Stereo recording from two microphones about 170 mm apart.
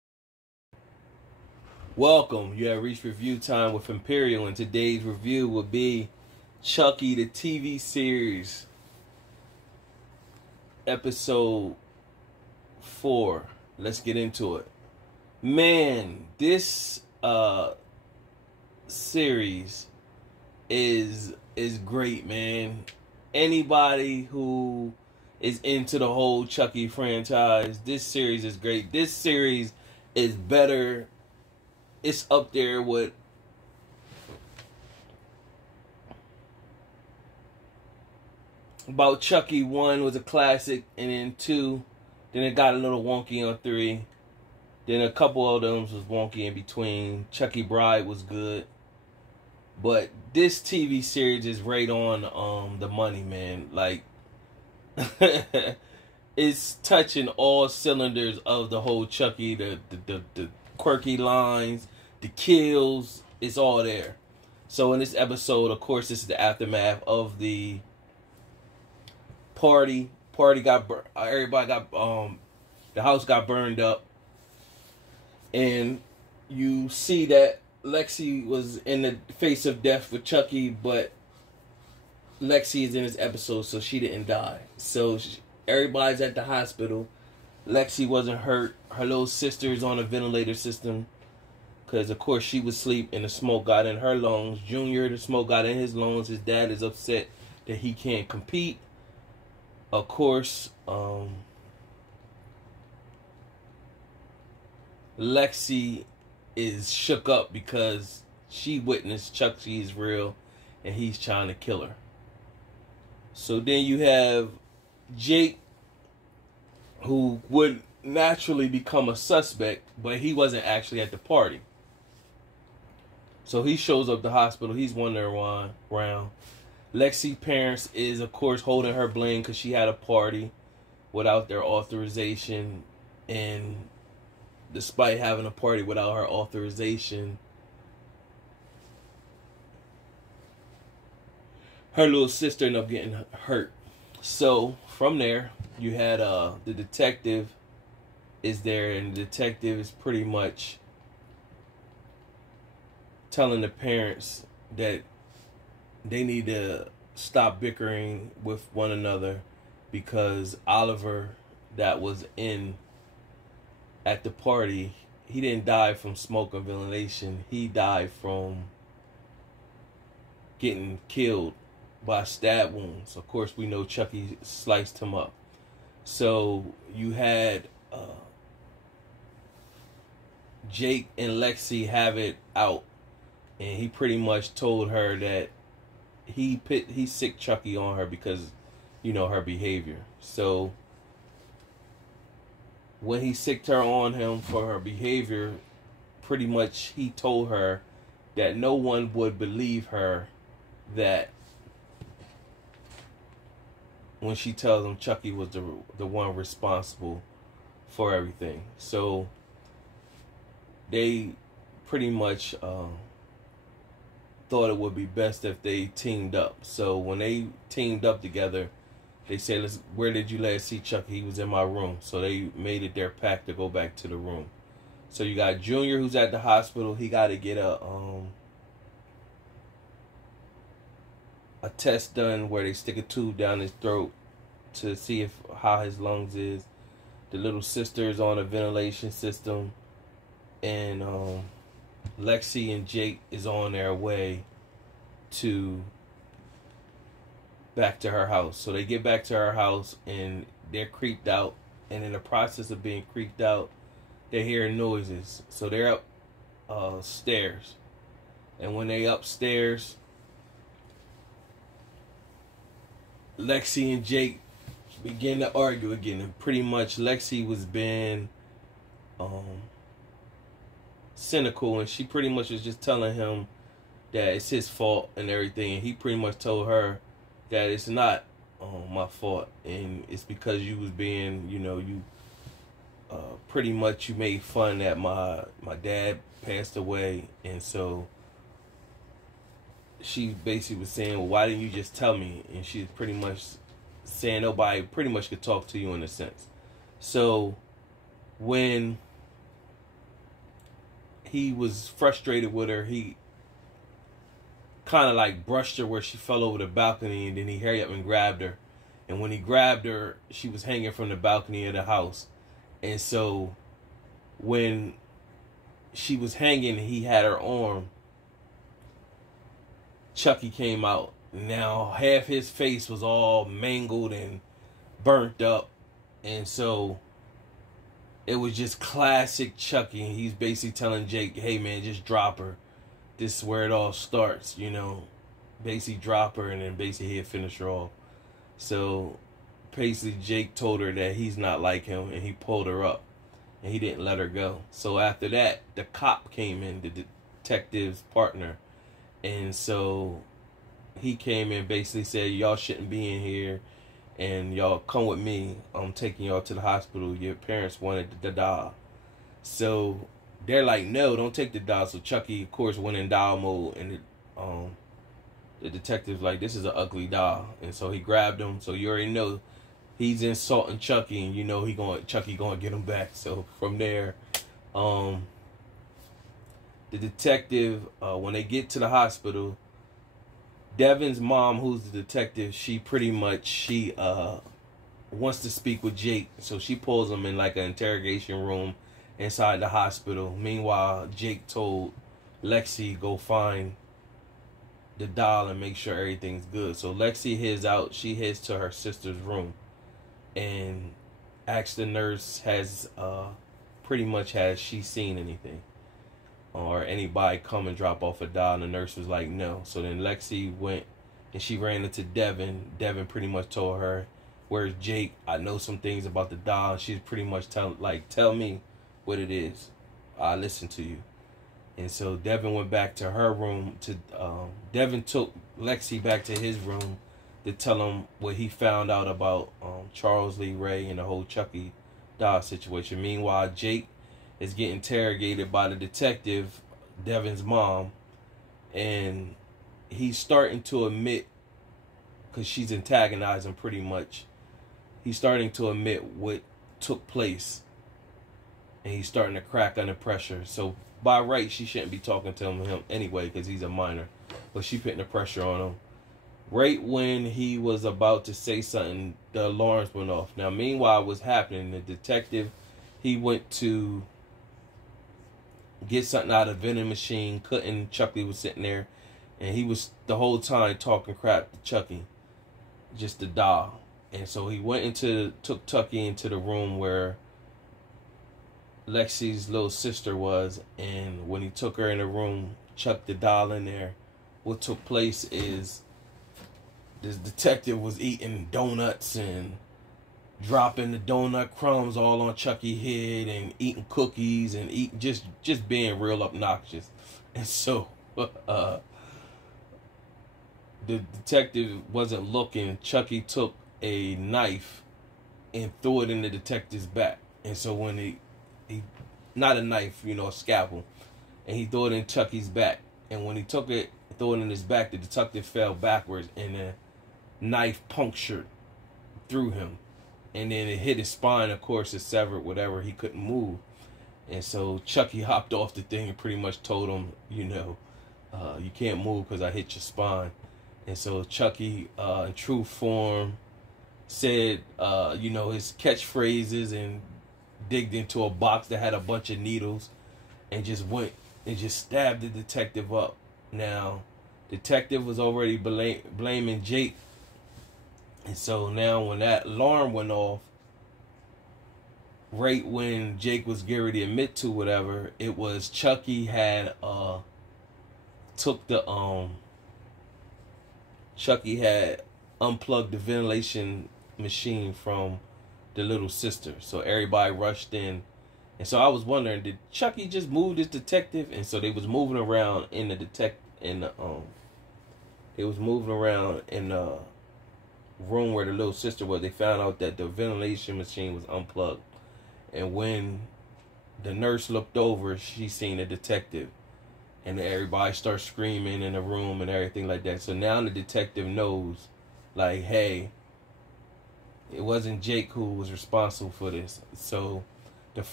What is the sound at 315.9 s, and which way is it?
Speech, 45° right (ahead or behind).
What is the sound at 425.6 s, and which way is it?
Speech, 40° right (ahead or behind).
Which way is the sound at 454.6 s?
40° right (ahead or behind).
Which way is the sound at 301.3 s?
45° right (ahead or behind).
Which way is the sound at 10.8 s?
40° right (ahead or behind).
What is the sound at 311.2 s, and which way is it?
Speech, 40° right (ahead or behind).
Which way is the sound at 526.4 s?
40° right (ahead or behind).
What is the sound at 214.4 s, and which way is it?
Speech, 40° right (ahead or behind).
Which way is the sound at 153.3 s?
45° right (ahead or behind).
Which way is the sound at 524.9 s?
40° right (ahead or behind).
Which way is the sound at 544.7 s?
45° right (ahead or behind).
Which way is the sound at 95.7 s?
40° right (ahead or behind).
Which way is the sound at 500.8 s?
40° right (ahead or behind).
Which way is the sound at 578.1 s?
45° right (ahead or behind).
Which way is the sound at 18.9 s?
40° right (ahead or behind).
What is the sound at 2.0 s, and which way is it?
Speech, 45° right (ahead or behind).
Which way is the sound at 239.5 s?
40° right (ahead or behind).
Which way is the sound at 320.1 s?
40° right (ahead or behind).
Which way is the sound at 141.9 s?
40° right (ahead or behind).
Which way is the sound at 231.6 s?
40° right (ahead or behind).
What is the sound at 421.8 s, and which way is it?
Speech, 40° right (ahead or behind).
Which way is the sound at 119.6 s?
40° right (ahead or behind).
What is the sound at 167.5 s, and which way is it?
Speech, 45° right (ahead or behind).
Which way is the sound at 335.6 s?
40° right (ahead or behind).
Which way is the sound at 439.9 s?
45° right (ahead or behind).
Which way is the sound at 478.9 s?
40° right (ahead or behind).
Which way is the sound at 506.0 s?
40° right (ahead or behind).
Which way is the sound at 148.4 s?
40° right (ahead or behind).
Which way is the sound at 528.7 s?
40° right (ahead or behind).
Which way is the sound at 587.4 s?
40° right (ahead or behind).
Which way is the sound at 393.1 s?
40° right (ahead or behind).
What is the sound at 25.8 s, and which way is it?
Speech, 40° right (ahead or behind).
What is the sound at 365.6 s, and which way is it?
Speech, 40° right (ahead or behind).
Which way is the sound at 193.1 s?
35° right (ahead or behind).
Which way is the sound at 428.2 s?
40° right (ahead or behind).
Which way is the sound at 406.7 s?
40° right (ahead or behind).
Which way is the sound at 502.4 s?
40° right (ahead or behind).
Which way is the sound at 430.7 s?
40° right (ahead or behind).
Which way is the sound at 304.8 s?
40° right (ahead or behind).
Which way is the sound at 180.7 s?
45° right (ahead or behind).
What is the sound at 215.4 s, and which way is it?
Speech, 45° right (ahead or behind).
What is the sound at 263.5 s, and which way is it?
Speech, 40° right (ahead or behind).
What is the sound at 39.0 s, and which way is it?
Speech, 40° right (ahead or behind).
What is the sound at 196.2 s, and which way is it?
Speech, 40° right (ahead or behind).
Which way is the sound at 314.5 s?
40° right (ahead or behind).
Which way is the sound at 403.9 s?
40° right (ahead or behind).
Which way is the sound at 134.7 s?
40° right (ahead or behind).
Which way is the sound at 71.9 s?
40° right (ahead or behind).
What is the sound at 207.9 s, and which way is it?
Speech, 40° right (ahead or behind).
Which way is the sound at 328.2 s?
40° right (ahead or behind).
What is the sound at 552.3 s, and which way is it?
Speech, 40° right (ahead or behind).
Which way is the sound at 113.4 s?
40° right (ahead or behind).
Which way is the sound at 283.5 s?
40° right (ahead or behind).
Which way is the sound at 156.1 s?
50° right (ahead or behind).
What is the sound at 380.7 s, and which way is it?
Speech, 40° right (ahead or behind).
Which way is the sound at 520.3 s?
45° right (ahead or behind).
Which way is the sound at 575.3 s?
45° right (ahead or behind).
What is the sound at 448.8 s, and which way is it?
Speech, 40° right (ahead or behind).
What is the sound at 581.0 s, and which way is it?
Speech, 45° right (ahead or behind).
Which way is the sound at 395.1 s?
40° right (ahead or behind).